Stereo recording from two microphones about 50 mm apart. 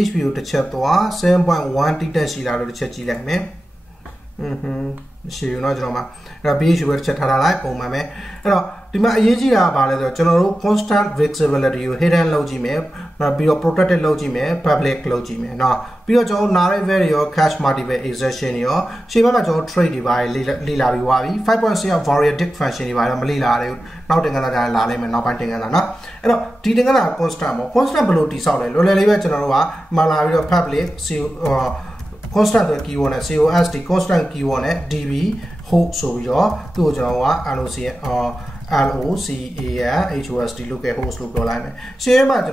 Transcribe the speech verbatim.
H P ကိုတစ်ချက်သွား seven point one တိတက်ရှိလာလို့တစ်ချက်ကြည့်လိုက်မယ်อือဟึမရှိဘူးเนาะကျွန်တော်မှာအဲ့တော့ B H ကိုတစ်ချက်ထားထားလိုက်ပုံမှန်ပဲအဲ့တော့ဒီမှာအရေးကြီးတာကဘာလဲဆိုတော့ကျွန်တော်တို့ constant visibility ကို hidden လုပ်ကြည့်မယ်ပြီးတော့ protected လုပ်ကြည့်မယ် public လုပ်ကြည့်မယ်เนาะပြီးတော့ကျွန်တော် narrative တွေရော cache multiple exception တွေရောရှေ့ဘက်ကကျွန်တော် trade တွေပါလေ့လာပြီးသွားပြီ five point six က variadic function တွေပါတော့မလေ့လာရဘူးနောက်တင်ကလာကြလာလိမ့်မယ်နောက်ပိုင်းတင်ကလာเนาะအဲ့တော့ဒီတင်ကလာ constant ပေါ့ constant ဘယ်လိုတိဆောက်လဲလွယ်လွယ်လေးပဲကျွန်တော်တို့ကမှလာပြီးတော့ public constant ဆို keyword နဲ့ const constant keyword နဲ့ db host ဆိုပြီးတော့သူ့ကိုကျွန်တော်က loc local host လို့ပြောလိုက်မယ်ရှေ့မှာ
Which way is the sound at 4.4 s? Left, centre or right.
Centre.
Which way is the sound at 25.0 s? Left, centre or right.
Centre.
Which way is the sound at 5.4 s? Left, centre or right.
Centre.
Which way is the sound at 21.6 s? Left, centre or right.
Centre.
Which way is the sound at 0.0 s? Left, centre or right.
Centre.